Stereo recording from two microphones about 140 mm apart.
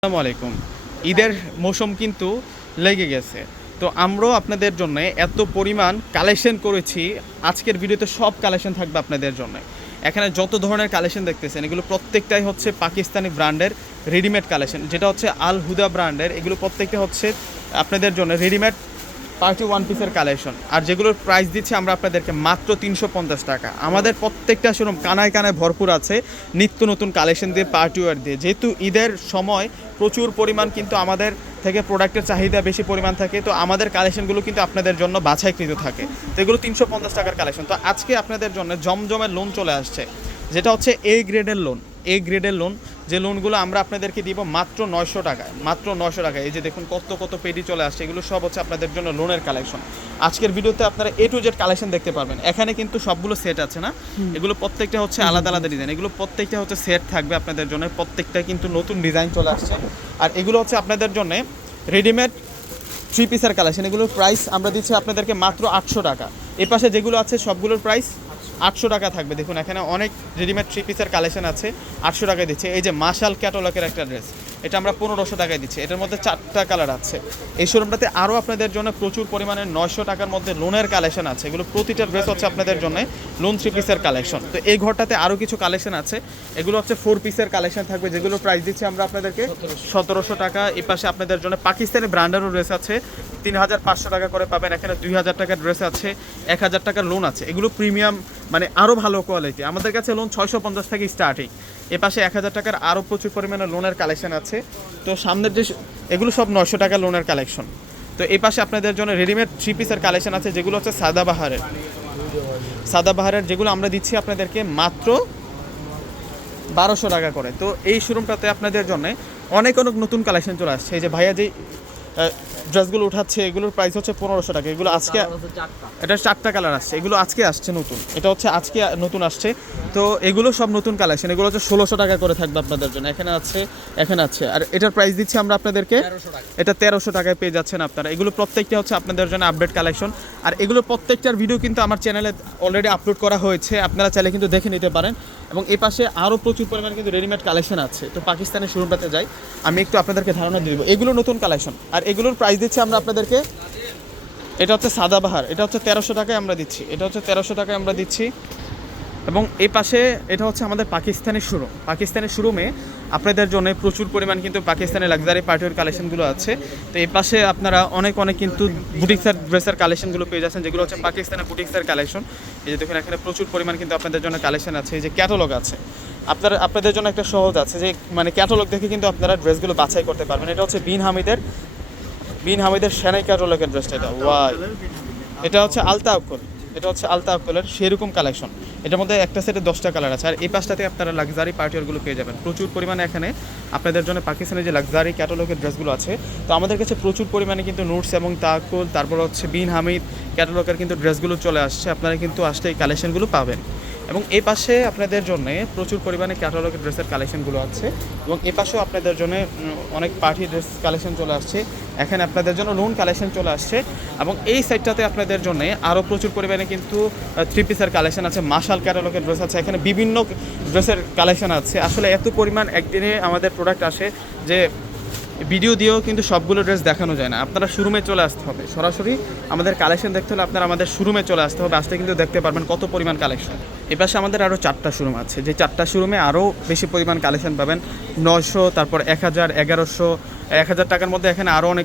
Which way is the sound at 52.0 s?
Centre (ahead or behind).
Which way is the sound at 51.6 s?
15° right (ahead or behind).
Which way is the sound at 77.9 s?
15° right (ahead or behind).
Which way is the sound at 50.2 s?
Centre (ahead or behind).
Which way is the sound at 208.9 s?
10° right (ahead or behind).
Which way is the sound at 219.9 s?
Centre (ahead or behind).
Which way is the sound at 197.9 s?
5° right (ahead or behind).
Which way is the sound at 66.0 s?
15° right (ahead or behind).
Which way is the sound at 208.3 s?
30° right (ahead or behind).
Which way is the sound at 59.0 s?
20° right (ahead or behind).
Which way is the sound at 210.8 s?
20° right (ahead or behind).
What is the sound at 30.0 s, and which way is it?
Speech, 15° right (ahead or behind).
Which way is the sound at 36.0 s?
15° right (ahead or behind).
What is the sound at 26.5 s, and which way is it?
Speech, 5° left (ahead or behind).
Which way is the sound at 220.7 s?
10° right (ahead or behind).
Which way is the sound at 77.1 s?
25° right (ahead or behind).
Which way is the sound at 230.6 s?
5° right (ahead or behind).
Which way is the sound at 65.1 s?
10° right (ahead or behind).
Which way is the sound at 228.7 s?
25° right (ahead or behind).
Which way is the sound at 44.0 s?
Centre (ahead or behind).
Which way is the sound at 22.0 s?
Centre (ahead or behind).